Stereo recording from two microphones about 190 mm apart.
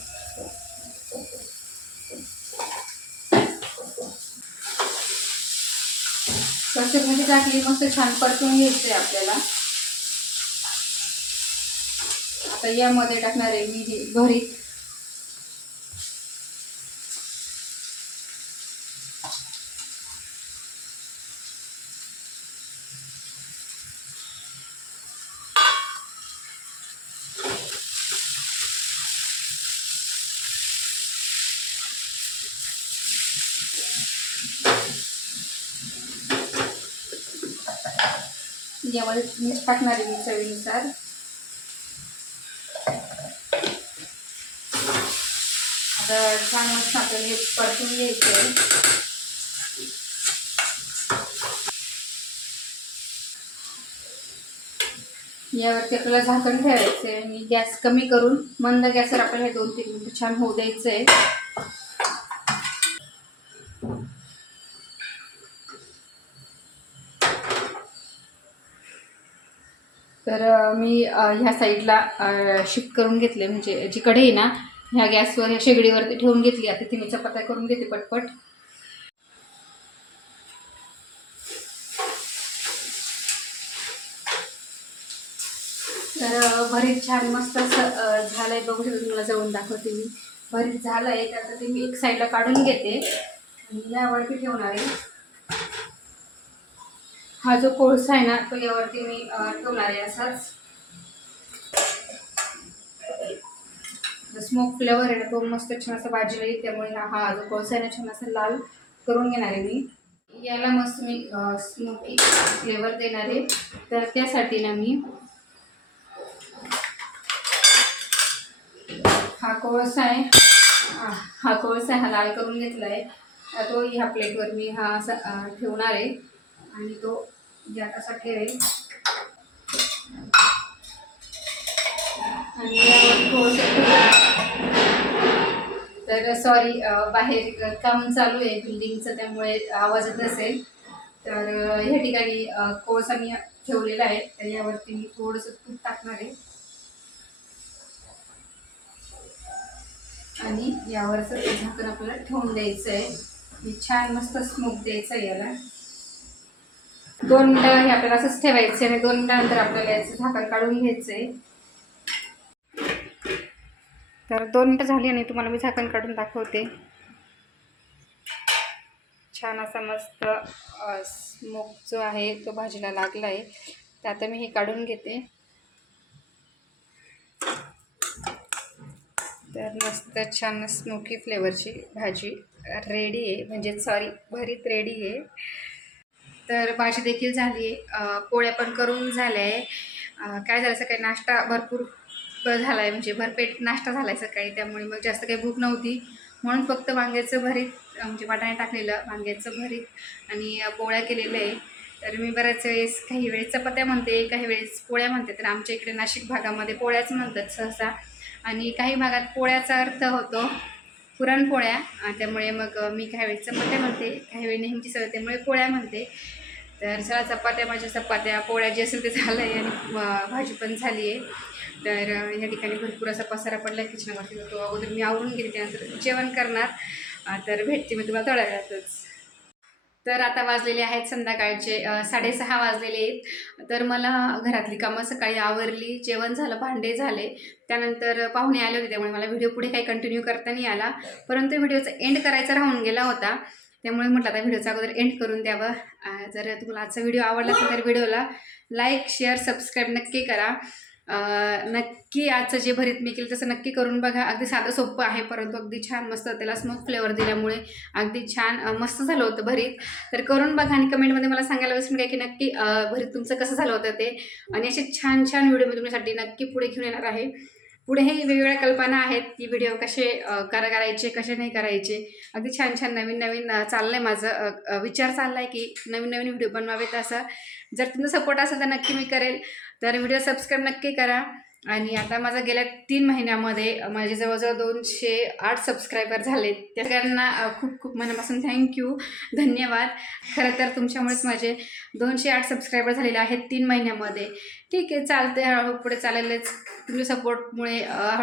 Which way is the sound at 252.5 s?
5° right (ahead or behind).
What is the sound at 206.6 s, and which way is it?
Speech, 5° right (ahead or behind).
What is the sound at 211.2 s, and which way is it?
A woman's voice, 5° right (ahead or behind).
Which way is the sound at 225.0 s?
5° right (ahead or behind).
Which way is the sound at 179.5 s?
10° left (ahead or behind).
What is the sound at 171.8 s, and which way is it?
A woman's voice, 10° left (ahead or behind).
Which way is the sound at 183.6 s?
10° left (ahead or behind).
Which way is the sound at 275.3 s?
5° right (ahead or behind).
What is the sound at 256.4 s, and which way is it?
A woman's voice, 5° right (ahead or behind).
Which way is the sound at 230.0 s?
5° right (ahead or behind).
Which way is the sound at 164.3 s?
15° right (ahead or behind).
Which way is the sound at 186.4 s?
5° right (ahead or behind).